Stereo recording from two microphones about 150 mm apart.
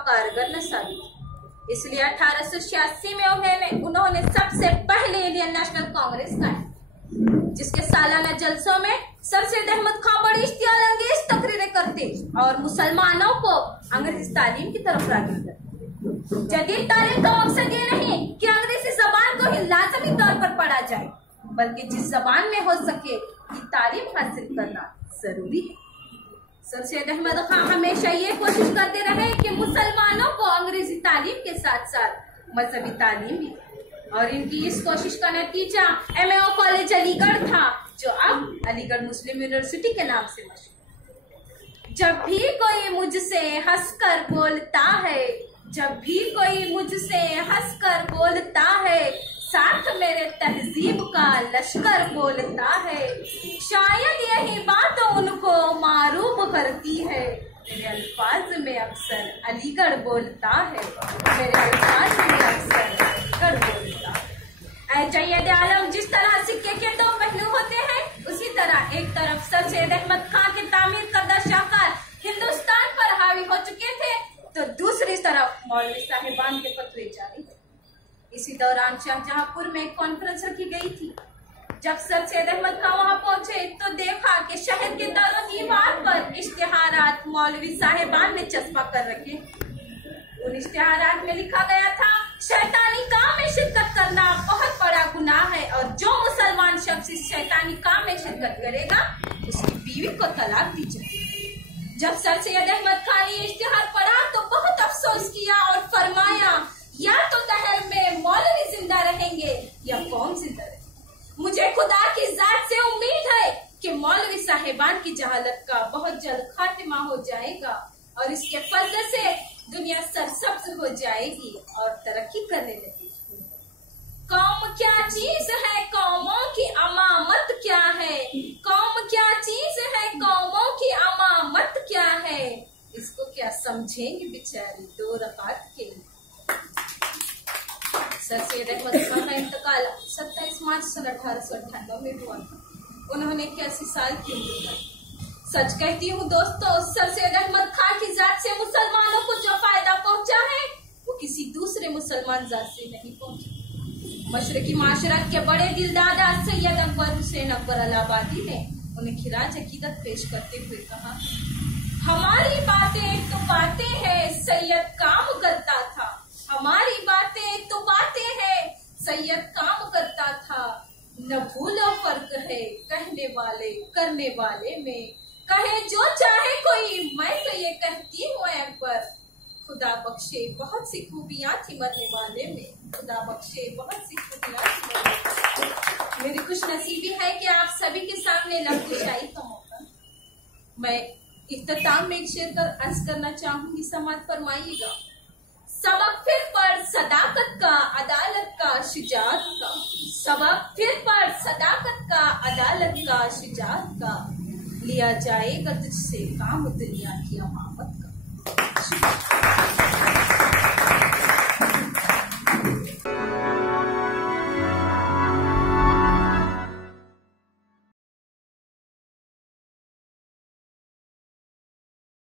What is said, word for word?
कारगर न साबित। इसलिए अठारह सौ छियासी में उन्होंने उन्होंने सबसे पहले इंडियन नेशनल कांग्रेस का, जिसके सालाना जलसों में सर सैयद अहमद खां बड़ी इश्तियालंगेज तकरीरें करते और मुसलमानों को अंग्रेजी तालीम की तरफ राग़िब करते। जदीद तालीम का मकसद ये नहीं कि अंग्रेजी जबान को ही लाजमी तौर पर पढ़ा जाए, बल्कि जिस जबान में हो सके कि तालीम हासिल करना जरूरी है। सर सैयद अहमद खां हमेशा ये कोशिश करते रहे कि मुसलमानों को अंग्रेजी तालीम के साथ साथ मजहबी तालीम भी, और इनकी इस कोशिश का नतीजा M A O college Aligarh था, जो अब अलीगढ़ मुस्लिम यूनिवर्सिटी के नाम से मशहूर। जब भी कोई मुझसे हंसकर बोलता है, जब भी कोई मुझसे हंसकर बोलता है, साथ मेरे तहजीब का लश्कर बोलता है, शायद यही बात उनको मारूफ करती है, मेरे अल्फाज में अक्सर अलीगढ़ बोलता है, मेरे अल्फाज में अक्सर अलीगढ़ बोलता है। ऐ सैयद आलम, जिस तरह सिक्के के दो पहलू होते हैं, उसी तरह एक तरफ सर सैयद अहमद खां के तामीर करदा शाहकार हिंदुस्तान पर हावी हो चुके थे, तो दूसरी तरफ मौलवी साहिबान के फतवे जारी थे। इसी दौरान शाहजहांपुर में एक कॉन्फ्रेंस रखी गई थी। जब सर सैयद अहमद खां वहां पहुंचे तो देखा कि शहर के दारों दीवार पर इश्तिहारात मौलवी साहिबान ने चस्पा कर रखे। उन इश्तिहारात में लिखा गया था, शैतानी काम में शिरकत करना बहुत बड़ा गुनाह है, और जो मुसलमान शख्स इस शैतानी काम में शिरकत करेगा उसकी बीवी को तलाक दी जाएगी। जब सर सैयद अहमद खां ने इश्तिहार पढ़ा तो बहुत अफसोस किया और फरमाया, या तो दहर में मौलवी जिंदा रहेंगे या कौम जिंदा रहेगी। मुझे खुदा की जात से उम्मीद है कि मौलवी साहिबान की जहालत का बहुत जल्द खात्मा हो जाएगा और इसके फजल से दुनिया सरसब्ज हो जाएगी और तरक्की करने लगेगी। कौम क्या चीज है, कौमों की अमामत क्या है, कौम क्या चीज है, कौमों की अमामत क्या है, इसको क्या समझेंगे बेचारी दो रकात के लिए। सर सैयद अहमद खां का इंतकाल सत्ताईस मार्च सन अठारह सौ अट्ठानवे में हुआ था। उन्होंने इक्यासी साल की उम्र की। सच कहती हूँ दोस्तों, सर सैयद अहमद खां की जात से मुसलमानों को जो फायदा पहुंचा है वो किसी दूसरे मुसलमान जात से नहीं पहुंचा। मशरकी माशरत के बड़े दिलदादा सैयद अकबर हुसैन अकबर अलाहाबादी ने उन्हें खिराज अकीदत पेश करते हुए कहा, हमारी बातें तो बातें हैं, सैयद काम करता था, हमारी बातें तो बातें हैं, सैयद काम करता था, न भूलो फर्क है कहने वाले करने वाले में, कहे जो चाहे कोई, मैं तो ये कहती हूँ अकबर, खुदा बख्शे बहुत सी खूबियां थी मरने वाले में, खुदा बख्शे बहुत सी खूबियां थी मरने वाले में। मेरी खुश नसीबी है कि आप सभी के सामने लफ्ज़शाही का मौका। मैं इख्तिताम में एक शेर कर अर्ज करना चाहूंगी, समात फरमाइएगा। सबक फिर पढ़ सदाकत का, अदालत का, शुजाअत का, सबक फिर पढ़ सदाकत का, अदालत का, शुजाअत का, लिया जाएगा तुझसे काम दुनिया की अमामत का।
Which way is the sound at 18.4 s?
90° right.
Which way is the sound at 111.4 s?
80° right.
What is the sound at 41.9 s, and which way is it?
A woman's voice, 85° right.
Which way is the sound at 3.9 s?
90° right.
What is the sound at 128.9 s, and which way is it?
A woman's voice, 90° right.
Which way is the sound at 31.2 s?
90° right.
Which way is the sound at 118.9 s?
85° right.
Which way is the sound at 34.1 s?
90° right.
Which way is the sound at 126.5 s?
90° right.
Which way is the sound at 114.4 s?
80° right.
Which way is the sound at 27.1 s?
90° right.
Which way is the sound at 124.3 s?
90° right.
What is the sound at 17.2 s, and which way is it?
A woman's voice, 85° right.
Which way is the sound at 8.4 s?
90° right.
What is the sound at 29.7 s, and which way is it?
A woman's voice, 90° right.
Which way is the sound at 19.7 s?
90° right.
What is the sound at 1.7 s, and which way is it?
A woman's voice, 90° right.